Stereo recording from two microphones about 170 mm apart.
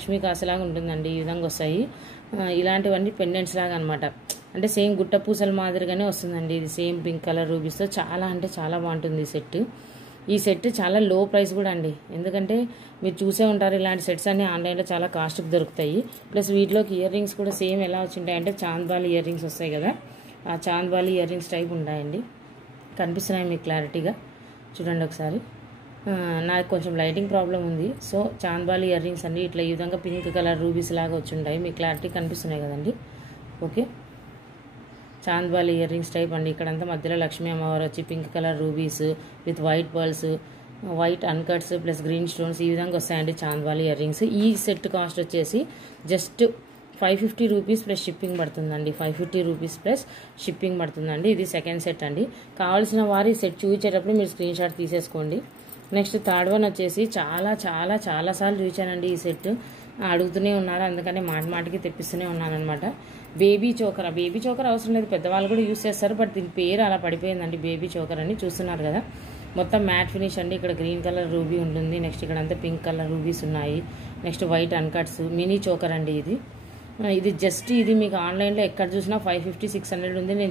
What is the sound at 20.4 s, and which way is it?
A woman's voice, 45° right (ahead or behind).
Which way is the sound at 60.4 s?
40° right (ahead or behind).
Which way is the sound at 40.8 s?
35° right (ahead or behind).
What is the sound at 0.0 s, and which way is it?
A woman's voice, 35° right (ahead or behind).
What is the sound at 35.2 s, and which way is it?
A woman's voice, 35° right (ahead or behind).